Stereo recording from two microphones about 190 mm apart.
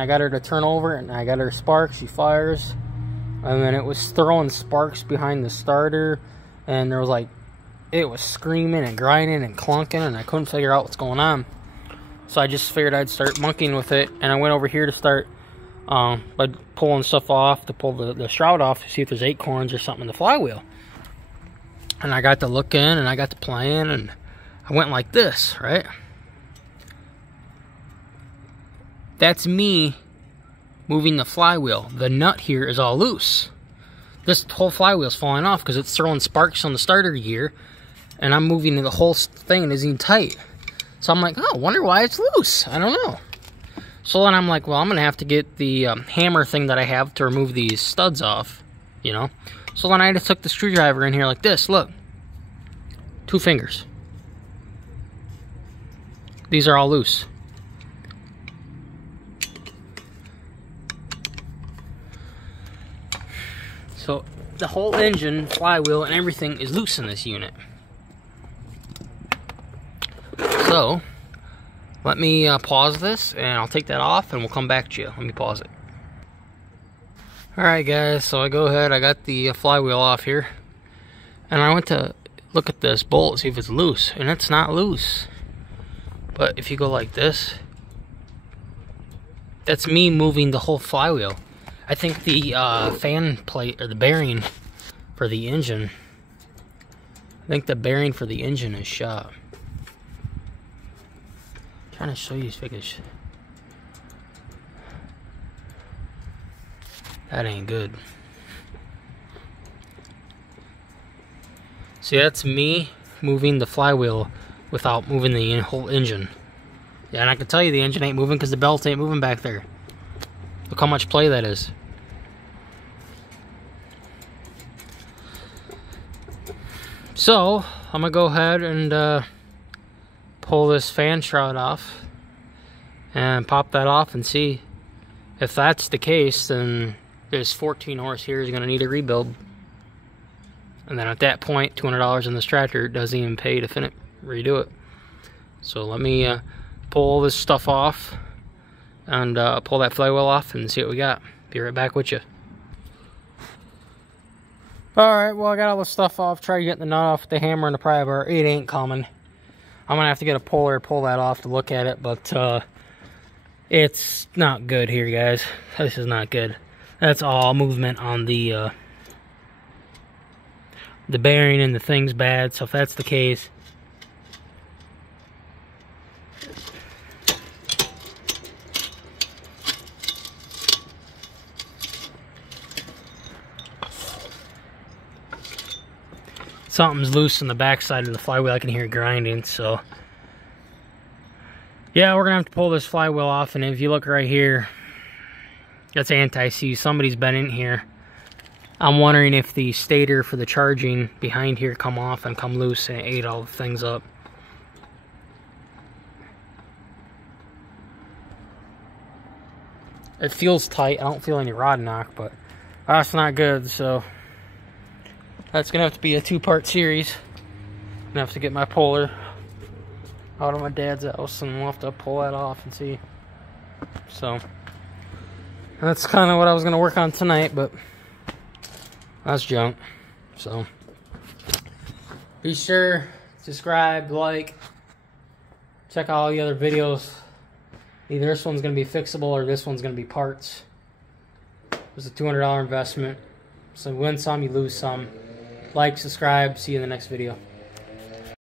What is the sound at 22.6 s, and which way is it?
Speech, 5° left (ahead or behind).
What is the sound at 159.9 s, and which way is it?
Speech, 10° left (ahead or behind).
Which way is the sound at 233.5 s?
Centre (ahead or behind).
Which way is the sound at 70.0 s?
10° left (ahead or behind).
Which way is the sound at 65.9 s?
20° left (ahead or behind).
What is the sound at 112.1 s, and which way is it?
Speech, centre (ahead or behind).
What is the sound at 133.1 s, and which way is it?
Speech, 5° left (ahead or behind).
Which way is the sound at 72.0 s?
10° left (ahead or behind).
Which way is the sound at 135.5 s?
10° left (ahead or behind).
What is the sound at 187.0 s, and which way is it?
Speech, 25° left (ahead or behind).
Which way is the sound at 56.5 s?
5° left (ahead or behind).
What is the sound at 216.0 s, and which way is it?
Speech, 40° left (ahead or behind).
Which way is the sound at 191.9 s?
10° left (ahead or behind).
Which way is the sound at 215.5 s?
25° left (ahead or behind).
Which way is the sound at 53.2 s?
Centre (ahead or behind).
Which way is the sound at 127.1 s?
5° left (ahead or behind).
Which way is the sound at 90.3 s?
Centre (ahead or behind).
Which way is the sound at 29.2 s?
10° left (ahead or behind).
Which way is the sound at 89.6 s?
5° left (ahead or behind).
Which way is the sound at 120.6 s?
5° left (ahead or behind).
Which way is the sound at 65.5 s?
10° left (ahead or behind).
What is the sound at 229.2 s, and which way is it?
Speech, 5° left (ahead or behind).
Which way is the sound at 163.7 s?
10° left (ahead or behind).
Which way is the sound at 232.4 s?
15° left (ahead or behind).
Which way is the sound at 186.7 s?
10° left (ahead or behind).